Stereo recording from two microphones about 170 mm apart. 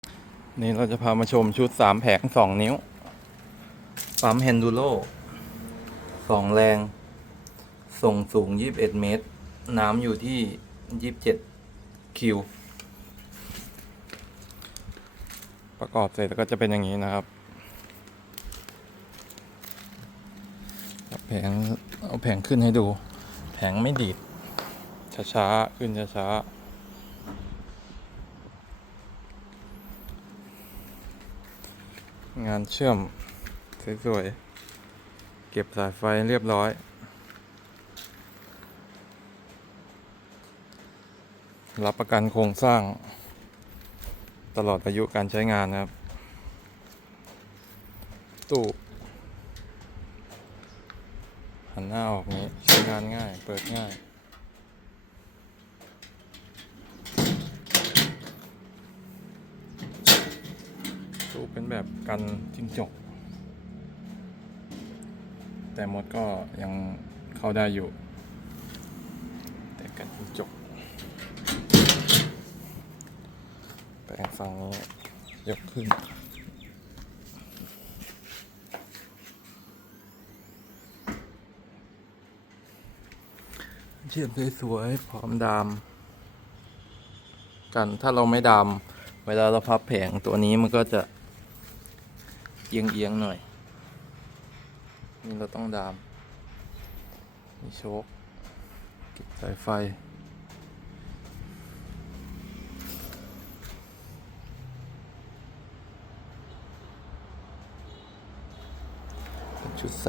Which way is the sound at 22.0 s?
25° left (ahead or behind).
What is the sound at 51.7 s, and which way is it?
Speech, 15° left (ahead or behind).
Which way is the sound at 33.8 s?
10° left (ahead or behind).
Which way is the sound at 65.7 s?
10° left (ahead or behind).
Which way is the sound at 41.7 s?
15° left (ahead or behind).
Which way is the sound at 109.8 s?
30° left (ahead or behind).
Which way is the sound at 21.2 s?
25° left (ahead or behind).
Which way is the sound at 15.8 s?
15° left (ahead or behind).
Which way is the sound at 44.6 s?
15° left (ahead or behind).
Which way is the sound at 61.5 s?
10° left (ahead or behind).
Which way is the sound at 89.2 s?
5° left (ahead or behind).